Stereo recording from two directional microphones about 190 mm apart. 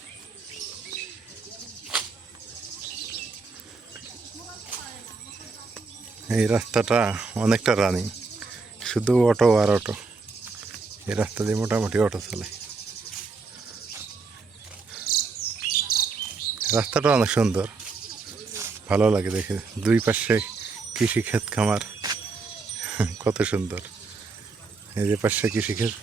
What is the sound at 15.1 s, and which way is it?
Bird, 50° left (ahead or behind).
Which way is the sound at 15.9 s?
50° left (ahead or behind).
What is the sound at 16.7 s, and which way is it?
Speech, 10° right (ahead or behind).